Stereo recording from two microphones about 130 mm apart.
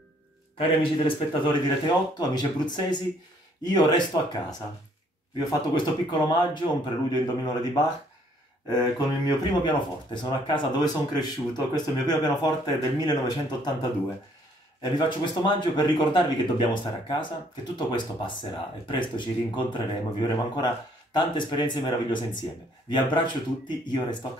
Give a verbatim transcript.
Cari amici telespettatori di Rete otto, amici abruzzesi, io resto a casa. Vi ho fatto questo piccolo omaggio, un preludio in do minore di Bach, eh, con il mio primo pianoforte. Sono a casa dove sono cresciuto, questo è il mio primo pianoforte del millenovecentottantadue. E vi faccio questo omaggio per ricordarvi che dobbiamo stare a casa, che tutto questo passerà e presto ci rincontreremo, vivremo ancora tante esperienze meravigliose insieme. Vi abbraccio tutti, io resto a casa.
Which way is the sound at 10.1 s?
35° left (ahead or behind).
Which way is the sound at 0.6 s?
40° left (ahead or behind).